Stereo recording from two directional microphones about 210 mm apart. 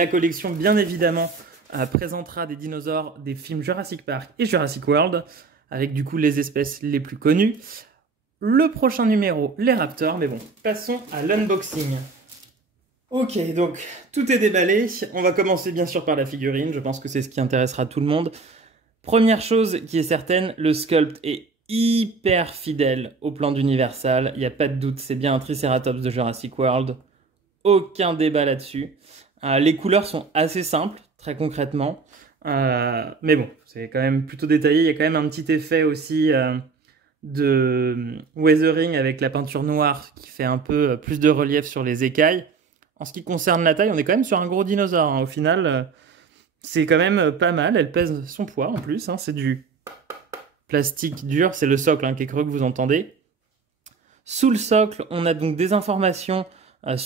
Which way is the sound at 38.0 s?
45° right (ahead or behind).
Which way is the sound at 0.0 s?
40° right (ahead or behind).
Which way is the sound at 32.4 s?
45° right (ahead or behind).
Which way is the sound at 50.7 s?
40° right (ahead or behind).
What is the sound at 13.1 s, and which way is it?
Speech, 35° right (ahead or behind).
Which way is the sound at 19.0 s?
30° right (ahead or behind).